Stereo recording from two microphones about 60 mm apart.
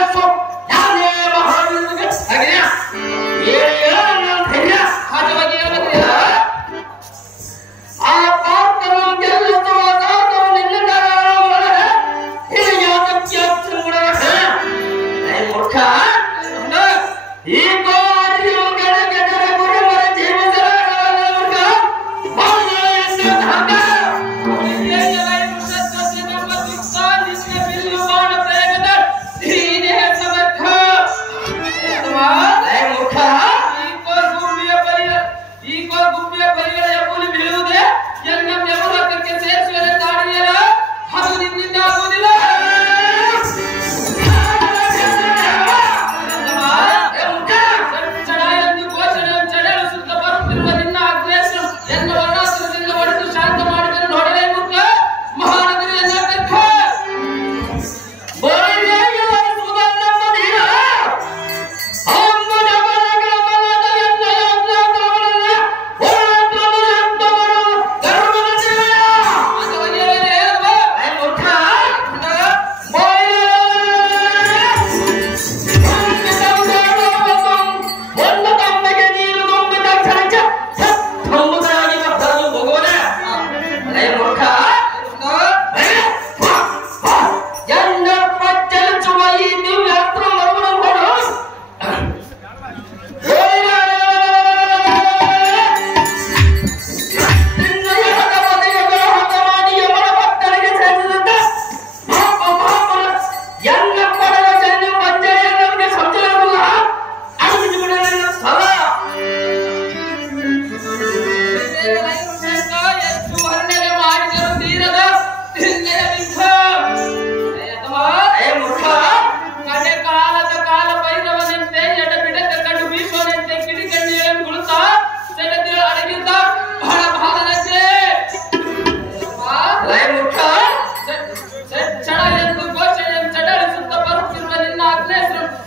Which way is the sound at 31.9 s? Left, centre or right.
Centre.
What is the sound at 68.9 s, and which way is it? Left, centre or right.
Music, centre.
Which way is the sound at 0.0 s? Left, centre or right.
Centre.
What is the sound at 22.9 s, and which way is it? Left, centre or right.
Music, left.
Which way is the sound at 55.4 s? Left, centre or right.
Centre.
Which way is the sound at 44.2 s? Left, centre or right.
Left.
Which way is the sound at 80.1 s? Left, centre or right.
Centre.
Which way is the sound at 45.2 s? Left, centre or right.
Left.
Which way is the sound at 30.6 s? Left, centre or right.
Left.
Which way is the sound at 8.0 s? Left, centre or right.
Centre.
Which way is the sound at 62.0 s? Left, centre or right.
Left.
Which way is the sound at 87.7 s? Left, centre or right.
Centre.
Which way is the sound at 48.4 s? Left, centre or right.
Left.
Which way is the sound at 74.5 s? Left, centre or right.
Left.